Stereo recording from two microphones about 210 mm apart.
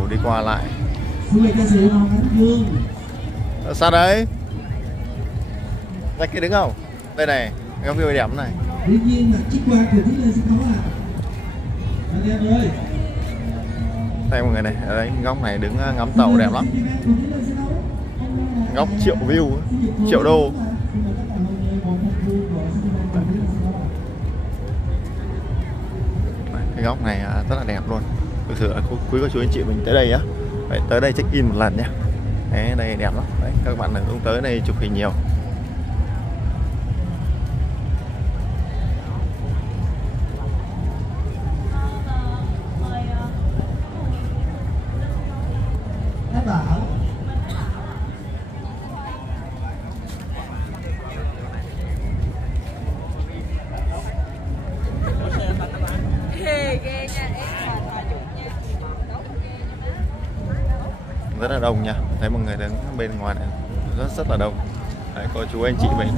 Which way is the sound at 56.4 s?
45° left (ahead or behind).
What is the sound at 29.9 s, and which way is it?
Speech, 20° left (ahead or behind).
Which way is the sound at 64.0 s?
Centre (ahead or behind).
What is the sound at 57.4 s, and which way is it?
Vehicle, 25° left (ahead or behind).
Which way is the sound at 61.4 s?
5° right (ahead or behind).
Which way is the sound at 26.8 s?
Centre (ahead or behind).